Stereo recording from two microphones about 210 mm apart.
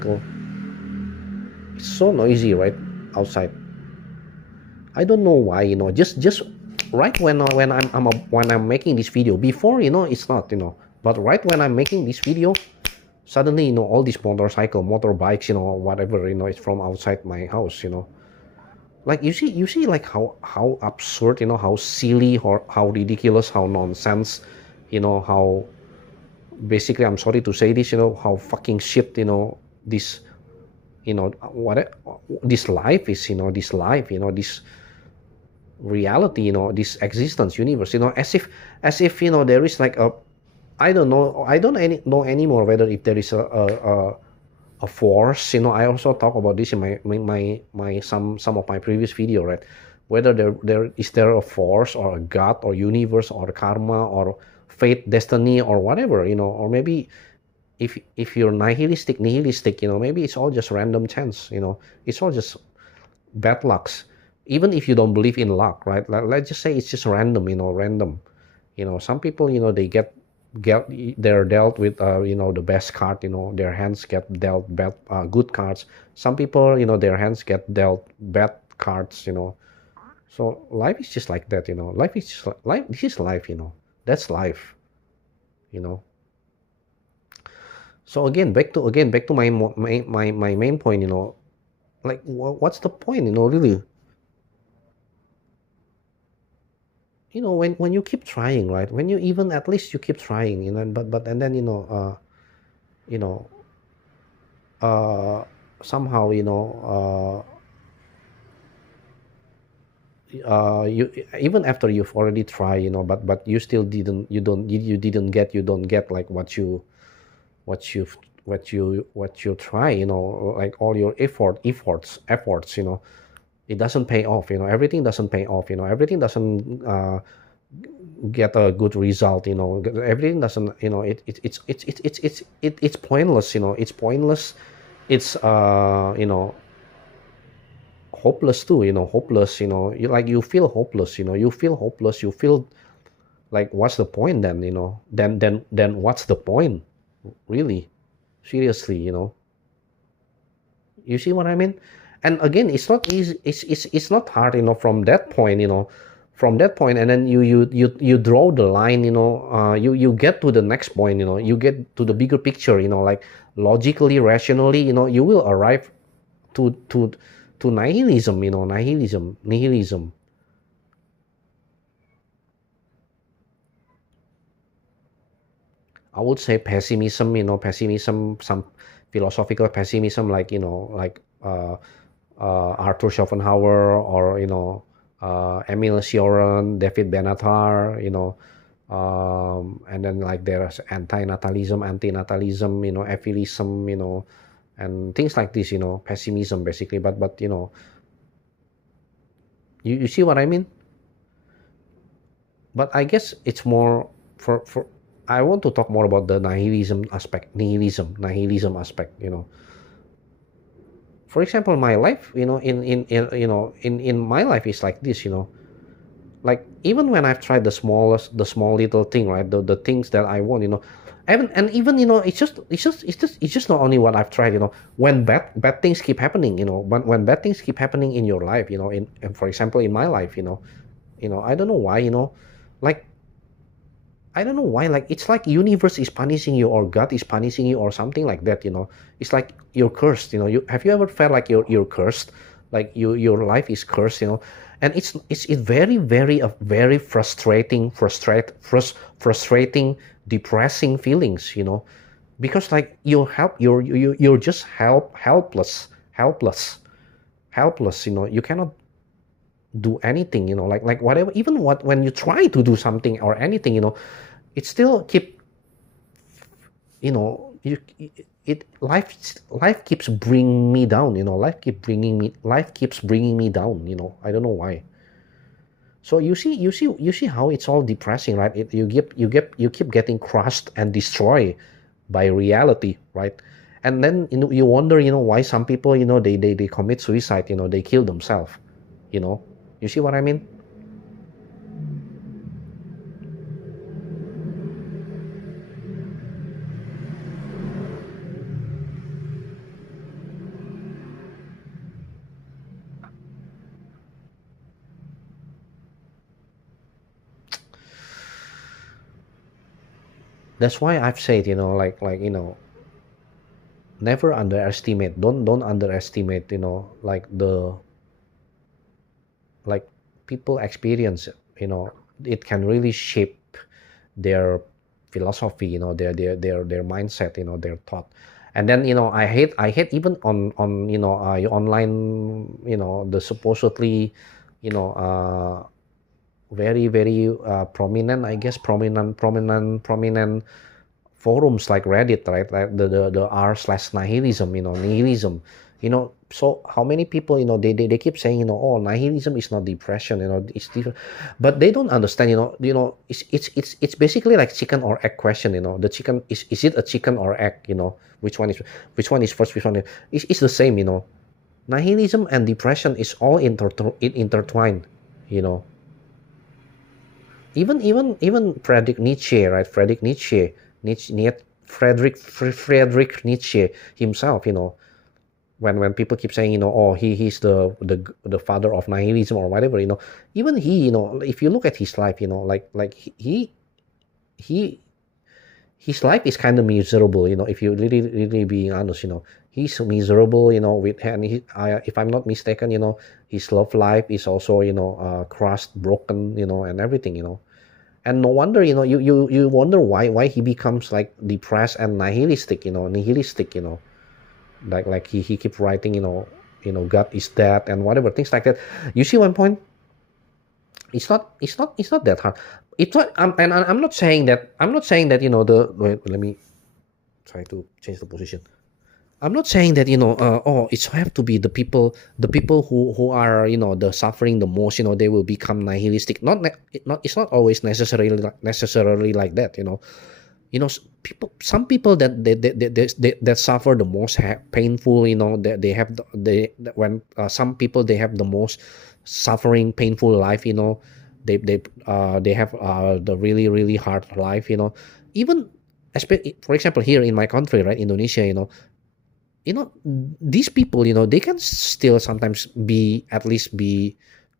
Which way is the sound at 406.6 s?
45° left (ahead or behind).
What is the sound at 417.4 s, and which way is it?
Speech, 40° left (ahead or behind).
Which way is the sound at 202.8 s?
50° left (ahead or behind).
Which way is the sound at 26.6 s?
50° left (ahead or behind).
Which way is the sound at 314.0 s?
50° left (ahead or behind).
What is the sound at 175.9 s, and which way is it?
Speech, 45° left (ahead or behind).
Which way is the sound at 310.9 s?
50° left (ahead or behind).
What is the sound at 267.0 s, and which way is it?
Speech, 45° left (ahead or behind).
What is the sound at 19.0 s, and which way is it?
Speech, 45° left (ahead or behind).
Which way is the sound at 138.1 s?
45° left (ahead or behind).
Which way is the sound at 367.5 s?
45° left (ahead or behind).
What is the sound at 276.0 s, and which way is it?
Speech, 45° left (ahead or behind).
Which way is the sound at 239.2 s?
45° left (ahead or behind).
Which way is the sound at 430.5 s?
50° left (ahead or behind).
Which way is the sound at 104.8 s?
50° left (ahead or behind).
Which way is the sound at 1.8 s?
45° left (ahead or behind).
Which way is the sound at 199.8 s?
50° left (ahead or behind).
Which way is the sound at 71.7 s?
50° left (ahead or behind).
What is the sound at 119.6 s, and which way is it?
Speech, 45° left (ahead or behind).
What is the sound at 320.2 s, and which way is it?
Speech, 45° left (ahead or behind).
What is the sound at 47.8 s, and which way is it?
Speech, 50° left (ahead or behind).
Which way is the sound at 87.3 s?
45° left (ahead or behind).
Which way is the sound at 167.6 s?
50° left (ahead or behind).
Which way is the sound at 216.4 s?
50° left (ahead or behind).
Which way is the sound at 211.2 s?
45° left (ahead or behind).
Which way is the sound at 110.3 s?
50° left (ahead or behind).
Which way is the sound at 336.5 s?
50° left (ahead or behind).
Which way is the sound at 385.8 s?
45° left (ahead or behind).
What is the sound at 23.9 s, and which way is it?
Speech, 45° left (ahead or behind).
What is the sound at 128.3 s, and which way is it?
Speech, 50° left (ahead or behind).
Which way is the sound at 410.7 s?
45° left (ahead or behind).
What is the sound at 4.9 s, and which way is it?
Speech, 45° left (ahead or behind).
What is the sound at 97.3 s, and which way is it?
Speech, 45° left (ahead or behind).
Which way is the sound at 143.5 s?
50° left (ahead or behind).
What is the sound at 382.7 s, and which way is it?
Speech, 45° left (ahead or behind).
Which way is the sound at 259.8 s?
45° left (ahead or behind).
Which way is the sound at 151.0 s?
45° left (ahead or behind).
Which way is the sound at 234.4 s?
45° left (ahead or behind).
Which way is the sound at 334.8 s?
50° left (ahead or behind).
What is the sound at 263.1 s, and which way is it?
Speech, 45° left (ahead or behind).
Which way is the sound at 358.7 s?
45° left (ahead or behind).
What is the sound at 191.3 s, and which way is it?
Speech, 50° left (ahead or behind).